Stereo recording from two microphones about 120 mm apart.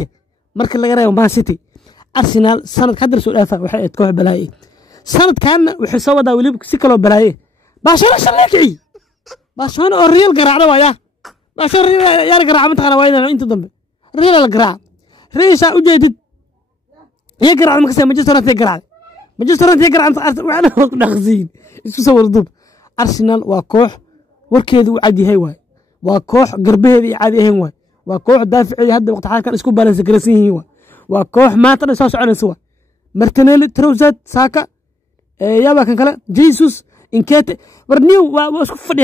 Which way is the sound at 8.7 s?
Centre (ahead or behind).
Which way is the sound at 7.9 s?
45° left (ahead or behind).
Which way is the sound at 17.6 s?
25° left (ahead or behind).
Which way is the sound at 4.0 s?
35° left (ahead or behind).